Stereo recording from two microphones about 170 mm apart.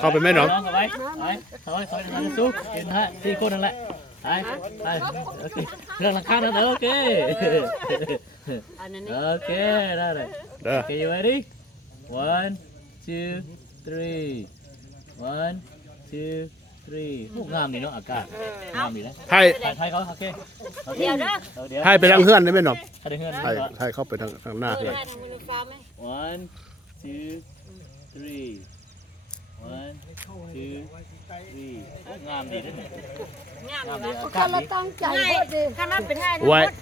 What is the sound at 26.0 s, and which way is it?
Speech, 50° left (ahead or behind).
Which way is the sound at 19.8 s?
35° left (ahead or behind).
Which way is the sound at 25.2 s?
35° right (ahead or behind).